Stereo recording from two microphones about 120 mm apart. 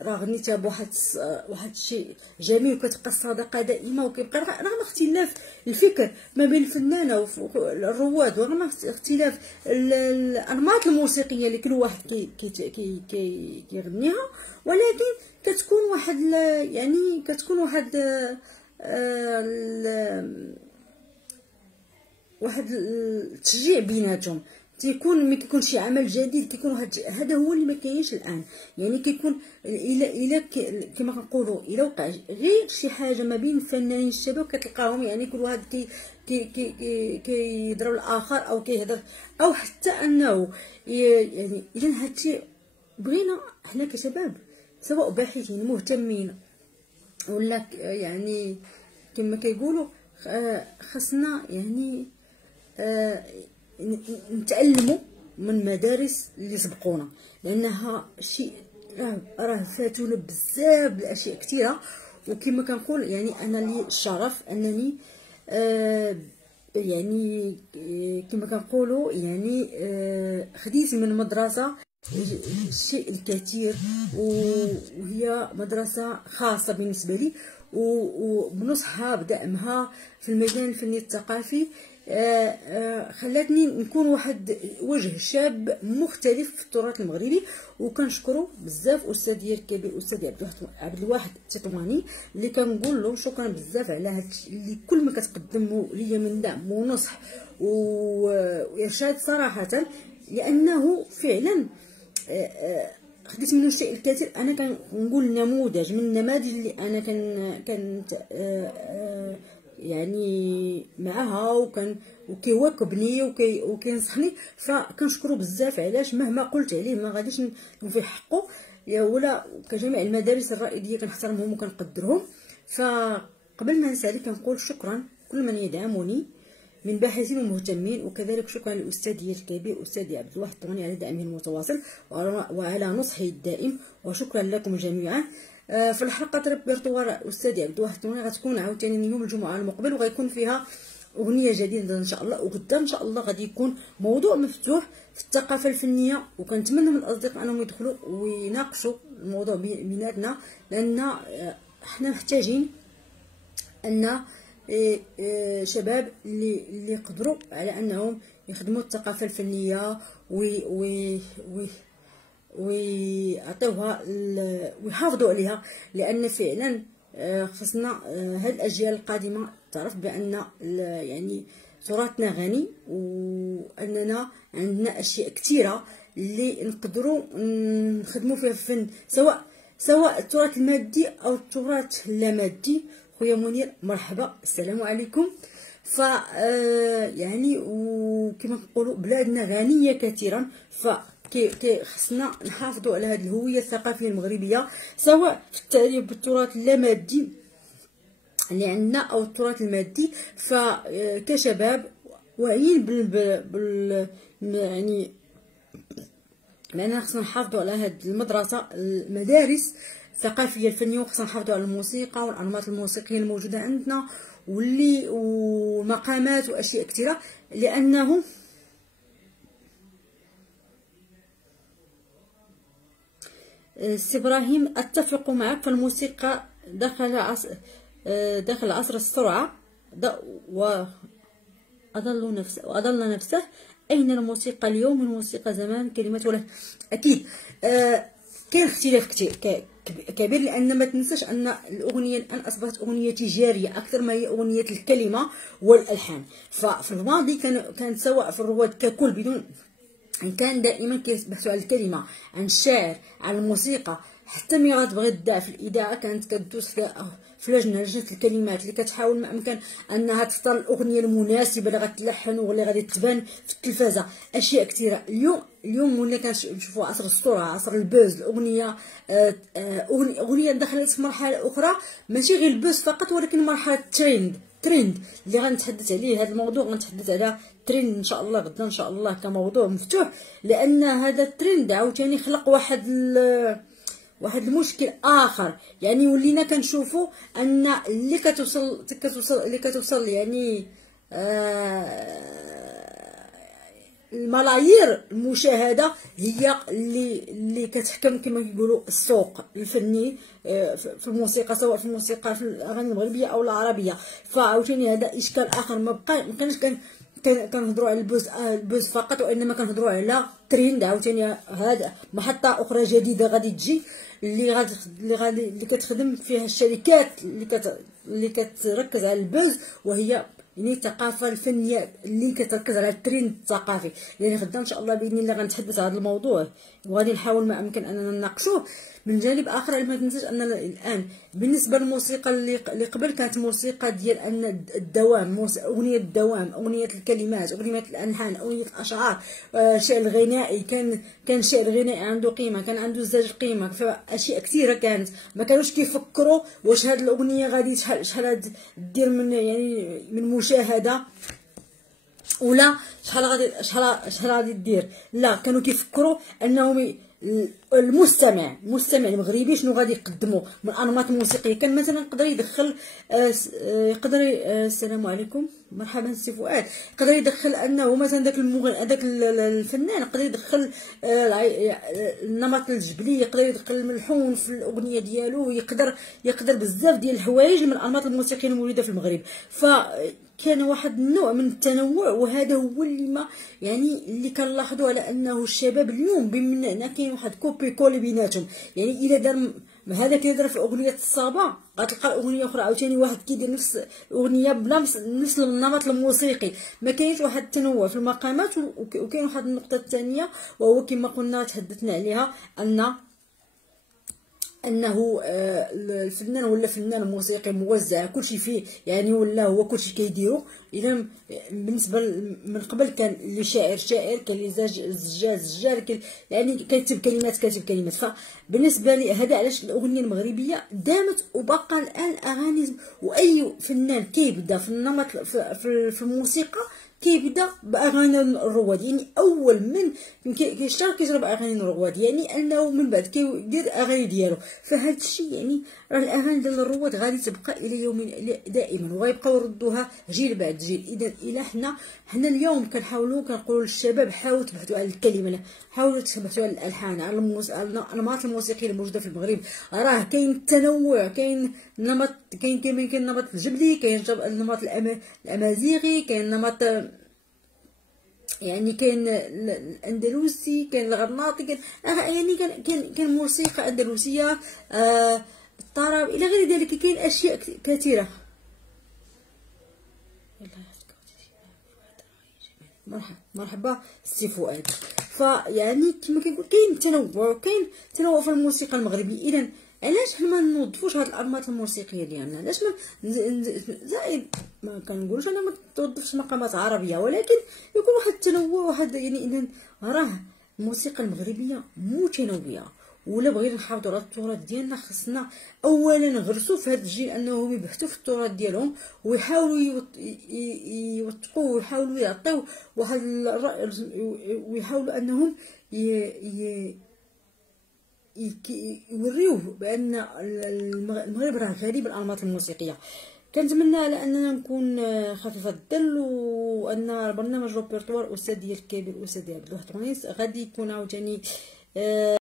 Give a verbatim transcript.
راه غنيتها بواحد واحد الشيء جميل، وكتبقى الصداقه دائمه، وكيبقى رغم اختلاف الفكر ما بين الفنانه والرواد، ورغم اختلاف الانماط الموسيقيه اللي كل واحد كي كي كي كيغنيها، ولكن كتكون واحد يعني كتكون واحد واحد التشجيع بيناتهم. تيكون ملي كيكون شي عمل جديد كيكون واحد هذا هو اللي ما كاينش الان، يعني كيكون الا الا كما كنقولوا الا وقع غير شي حاجه ما بين الفنانين الشباب كتلقاهم يعني كل واحد كي كي كي كيضرب الاخر او كيهضر، او حتى انه يعني اذا هادشي بغينا حنا كشباب سواء باحثين مهتمين ولا يعني كما كيقولوا خاصنا يعني آه نتعلموا من المدارس اللي سبقونا، لانها شيء راه فاتونا بزاف الاشياء كثيره. وكما كنقول يعني انا لي الشرف انني آه يعني كما كنقولوا يعني آه خديت من المدرسه الشيء الكثير، وهي مدرسه خاصه بالنسبه لي، وبنصحها بدعمها في الميدان الفني الثقافي آه آه خلاتني نكون واحد وجه شاب مختلف في التراث المغربي. وكنشكروا بزاف استاذي الكبير استاذ عبد الواحد التطواني اللي كنقول له شكرا بزاف على هادشي اللي كل ما كتقدموا ليا من دعم ونصح وارشاد صراحه، لانه فعلا آه آه خديت منه الشيء الكثير. انا كنقول نموذج من النماذج اللي انا كان كنت آه آه يعني معها وكان وكيواكبني وكي وكينصحني، فكنشكرو بزاف. علاش مهما قلت عليه ما غاديش نوفي حقه، ولا كجميع المدارس الرائديه كنحترمهم وكنقدرهم. فقبل ما نسالي كنقول شكرا كل من يدعمني من باحثين ومهتمين، وكذلك شكرا للاستاذ الكبير استاذ عبد الواحد التطواني على دعمه المتواصل وعلى نصحه الدائم، وشكرا لكم جميعا. في الحلقه ريبرتوار استاذ عبد الواحد التطواني غتكون عاوتاني يوم الجمعه المقبل، وغيكون فيها اغنيه جديده ان شاء الله. وغدا ان شاء الله غادي يكون موضوع مفتوح في الثقافه الفنيه، وكنتمنى من الاصدقاء انهم يدخلوا ويناقشوا الموضوع بيناتنا، لان حنا محتاجين ان شباب اللي اللي يقدروا على انهم يخدموا الثقافه الفنيه وي وي وي ويعطيوها ويحافظوا عليها، لان فعلا خصنا هاد الاجيال القادمه تعرف بان يعني تراثنا غني، واننا عندنا اشياء كثيره اللي نقدروا نخدموا فيها في الفن، سواء سواء التراث المادي او التراث اللامادي. خويا منير مرحبا، السلام عليكم. ف يعني وكما نقولوا بلادنا غنيه كثيرا، ف كي خصنا نحافظوا على هذه الهويه الثقافيه المغربيه، سواء في التعريف بالتراث اللامادي اللي عندنا او التراث المادي. فكشباب واعيين بال, بال يعني معنا خصنا نحافظوا على هذه المدرسه المدارس الثقافيه الفنيه، وخصنا نحافظوا على الموسيقى والانماط الموسيقيه الموجوده عندنا واللي ومقامات واشياء كثيره، لانه سي ابراهيم اتفق معك. فالموسيقى دخل عصر داخل عصر السرعه واضل نفسه واضل نفسه. اين الموسيقى اليوم من موسيقى زمان؟ كلمات ولا اكيد آه كاين اختلاف كثير كبير، لان ما تنساش ان الاغنيه الان اصبحت اغنيه تجاريه اكثر ما هي اغنيه الكلمه والالحان. ففي الماضي كان كان سواء في الرواد ككل بدون كان دائما كيبحثوا على الكلمه، عن الشاعر، عن الموسيقى. حتى ملي غتبغي تبدع في الاذاعه كانت كدوز في لجنه لجنه الكلمات اللي كتحاول ما امكن انها تختار الاغنيه المناسبه اللي غتلحن واللي غادي تبان في التلفازه. اشياء كثيره اليوم اليوم ولا كنشوفوا عصر السرعه، عصر البوز. الاغنيه اغنيه دخلت في مرحله اخرى ماشي غير البوس فقط ولكن مرحله ترند ترند اللي غنتحدث عليه. هذا الموضوع غنتحدث على ترند ان شاء الله غدا ان شاء الله كموضوع مفتوح، لان هذا الترند عاوتاني خلق واحد واحد المشكل اخر. يعني ولينا كنشوفوا ان اللي كتوصل كتوصل اللي كتوصل يعني آه الملايير المشاهده هي اللي اللي كتحكم كما كيقولوا السوق الفني في الموسيقى، سواء في الموسيقى في الاغاني المغربيه او العربيه. فعاوتاني هذا اشكال اخر، ما بقى ما كانش كنهضروا على البوز البوز فقط، وانما كنهضروا على ترند. عاوتاني هذا محطه اخرى جديده غادي تجي اللي غادي اللي غادي اللي كتخدم فيها الشركات اللي كت اللي كتركز على البوز، وهي يعني الثقافه الفنيه اللي كتركز على الترند الثقافي. يعني غدا ان شاء الله باذن الله غنتحدث على هذا الموضوع، وغادي نحاول ما امكن اننا نناقشوه. من جانب اخر ما تنساش ان الان بالنسبه للموسيقى اللي قبل كانت موسيقى ديال ان الدوام، اغنيه الدوام، اغنيه الكلمات، اغنيه الالحان، اغنيه الاشعار، آه شعر غنائي. كان كان الشعر الغنائي عنده قيمه، كان عنده زاج قيمه، فاشياء كثيره كانت ما كانوش كيفكروا واش هذه الاغنيه غادي شحال شحال دير من يعني من مشاهده ولا شحال غادي شحال شحال غادي دير. لا، كانوا كيفكروا انهم المستمع المستمع المغربي شنو غادي يقدموا من انماط موسيقيه. كان مثلا يقدر يدخل يقدر السلام عليكم مرحبا سي فؤاد، يقدر يدخل انه مثلا داك المغني داك الفنان يقدر يدخل النمط الجبلي، يقدر يدخل الملحون في الاغنيه ديالو، يقدر يقدر بزاف ديال الحوايج من الانماط الموسيقيه الموجوده في المغرب. ف كان واحد النوع من التنوع، وهذا هو اللي ما يعني اللي كنلاحظوا على انه الشباب اليوم بما ان كاين واحد كوبي كولي بيناتهم. يعني الا دار هذا كيدير في اغنيه الصبا غتلقى اغنيه اخرى عاوتاني واحد كيدير نفس الاغنيه بلا نفس النمط الموسيقي. ما كاينش واحد التنوع في المقامات. وكاين واحد النقطه الثانيه وهو كما قلنا تحدثنا عليها ان انه الفنان ولا فنان موسيقي موزع كلشي فيه، يعني ولا هو كلشي كيديرو. اذا بالنسبه من قبل كان اللي شاعر شاعر، كان اللي زجاج زجاج، يعني كيكتب كلمات كاتب كلمات. فبالنسبه لي هذا علاش الاغنيه المغربيه دامت وبقى الان اغاني. واي فنان كيبدا في النمط في الموسيقى كيبدا باغاني الرواد. يعني اول من كيشتغل كيجرب اغاني الرواد، يعني انه من بعد كيدير اغاني ديالو. فهاد الشيء يعني راه الاغاني ديال الرواد غادي تبقى الى يوم دائما، وغيبقاو يردوها جيل بعد جيل. اذا الى حنا حنا اليوم كنحاولوا كنقولوا للشباب حاولوا تبحثوا على الكلمه، حاولوا تبحثوا على الالحان، على الانماط الموسيقيه الموجوده في المغرب. راه كاين التنوع، كاين نمط كاين كاين كاين النمط الجبلي، كاين النمط الامازيغي، كاين النمط يعني كاين الاندلسي، كاين الغرناطي، كاين يعني كان كاين كاين موسيقى اندلسيه، آه الطرب الى غير ذلك. كاين اشياء كثيره. مرحبا مرحبا سي فؤاد. فيعني كما كنقول كاين تنوع، كاين تنوع في الموسيقى المغربيه. اذا علاش حنا ما نوظفوش هاد الانماط الموسيقيه ديالنا؟ علاش ما زائد ما كنقولوش انا ما توظفش مقامات عربيه، ولكن يكون واحد التنوع واحد يعني. اذا راه الموسيقى المغربيه متنوعه، ولا بغينا نحافظوا على التراث ديالنا خصنا اولا نغرسوا في هذا الجيل انهم يبحثوا في التراث ديالهم ويحاولوا يوثقوا ويحاولوا يعطيو واحد الراي، ويحاولوا انهم يوريوه بان المغرب راه غني بالانماط الموسيقيه. كنتمنى على اننا نكون خفيفه الظل، وان البرنامج روبرتوار استاذ ديال الكبير استاذ عبد الواحد غادي يكون عاوتاني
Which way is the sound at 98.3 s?
25° right (ahead or behind).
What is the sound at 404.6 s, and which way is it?
A woman's voice, 30° right (ahead or behind).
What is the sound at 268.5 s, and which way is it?
Speech, 30° right (ahead or behind).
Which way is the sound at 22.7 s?
25° right (ahead or behind).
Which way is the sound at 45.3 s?
25° left (ahead or behind).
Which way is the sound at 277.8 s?
25° right (ahead or behind).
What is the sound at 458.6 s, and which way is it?
Speech, 25° right (ahead or behind).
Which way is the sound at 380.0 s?
25° right (ahead or behind).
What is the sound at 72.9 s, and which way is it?
A woman's voice, 30° right (ahead or behind).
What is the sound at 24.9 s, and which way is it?
Speech, 25° right (ahead or behind).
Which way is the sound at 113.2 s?
25° right (ahead or behind).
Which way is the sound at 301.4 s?
25° right (ahead or behind).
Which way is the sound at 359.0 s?
30° right (ahead or behind).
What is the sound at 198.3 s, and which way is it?
Speech, 25° right (ahead or behind).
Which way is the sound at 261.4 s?
25° right (ahead or behind).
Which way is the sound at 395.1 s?
25° right (ahead or behind).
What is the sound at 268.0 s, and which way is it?
Speech, 20° left (ahead or behind).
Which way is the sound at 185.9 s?
25° right (ahead or behind).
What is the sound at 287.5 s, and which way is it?
Speech, 35° right (ahead or behind).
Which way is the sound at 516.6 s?
30° right (ahead or behind).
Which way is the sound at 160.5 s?
30° right (ahead or behind).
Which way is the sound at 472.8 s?
30° right (ahead or behind).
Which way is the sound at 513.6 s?
25° right (ahead or behind).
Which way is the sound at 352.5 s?
30° right (ahead or behind).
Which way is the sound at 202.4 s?
25° right (ahead or behind).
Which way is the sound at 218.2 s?
25° right (ahead or behind).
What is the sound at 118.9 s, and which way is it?
Speech, 25° right (ahead or behind).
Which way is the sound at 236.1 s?
20° right (ahead or behind).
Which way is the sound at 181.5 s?
25° right (ahead or behind).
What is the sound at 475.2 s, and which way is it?
Speech, 25° right (ahead or behind).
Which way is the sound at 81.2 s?
25° right (ahead or behind).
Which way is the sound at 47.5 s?
25° right (ahead or behind).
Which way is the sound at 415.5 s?
30° right (ahead or behind).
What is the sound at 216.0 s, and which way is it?
Speech, 25° right (ahead or behind).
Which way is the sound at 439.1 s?
25° left (ahead or behind).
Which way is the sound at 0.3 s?
30° right (ahead or behind).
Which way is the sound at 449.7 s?
30° right (ahead or behind).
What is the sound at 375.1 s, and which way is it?
Speech, 25° right (ahead or behind).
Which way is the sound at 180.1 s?
25° right (ahead or behind).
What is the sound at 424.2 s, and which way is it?
A woman's voice, 30° right (ahead or behind).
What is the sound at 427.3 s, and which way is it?
Speech, 30° right (ahead or behind).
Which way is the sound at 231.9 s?
55° left (ahead or behind).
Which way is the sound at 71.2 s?
30° right (ahead or behind).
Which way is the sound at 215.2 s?
25° left (ahead or behind).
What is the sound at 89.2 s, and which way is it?
A woman's voice, 30° right (ahead or behind).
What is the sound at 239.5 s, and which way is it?
Speech, 45° left (ahead or behind).